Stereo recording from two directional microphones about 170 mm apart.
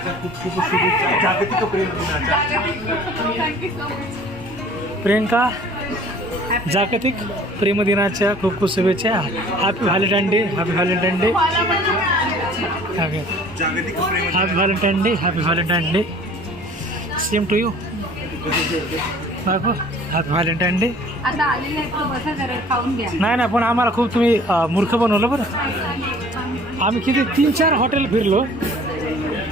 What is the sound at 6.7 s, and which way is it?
Speech, 40° right (ahead or behind).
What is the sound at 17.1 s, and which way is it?
Speech, 55° right (ahead or behind).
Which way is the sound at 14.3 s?
55° right (ahead or behind).